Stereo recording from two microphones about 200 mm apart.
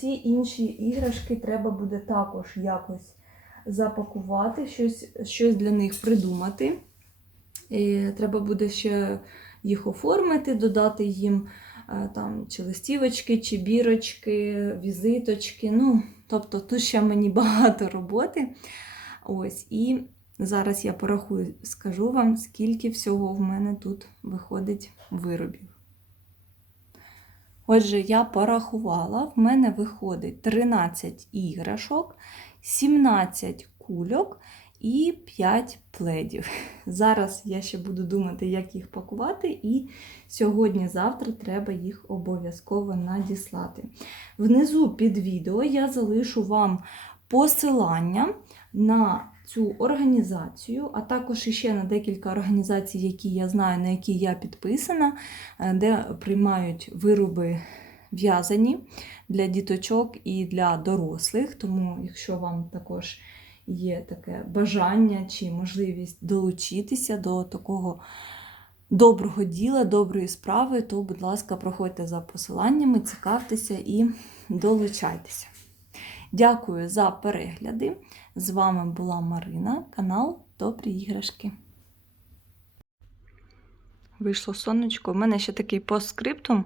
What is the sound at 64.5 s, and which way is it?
Speech, 50° right (ahead or behind).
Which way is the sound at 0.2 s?
45° right (ahead or behind).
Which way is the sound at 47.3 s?
35° right (ahead or behind).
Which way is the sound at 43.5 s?
45° right (ahead or behind).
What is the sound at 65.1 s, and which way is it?
Speech, 50° right (ahead or behind).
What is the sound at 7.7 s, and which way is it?
Speech, 50° right (ahead or behind).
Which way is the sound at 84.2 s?
Centre (ahead or behind).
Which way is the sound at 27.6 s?
35° right (ahead or behind).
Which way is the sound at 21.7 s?
45° right (ahead or behind).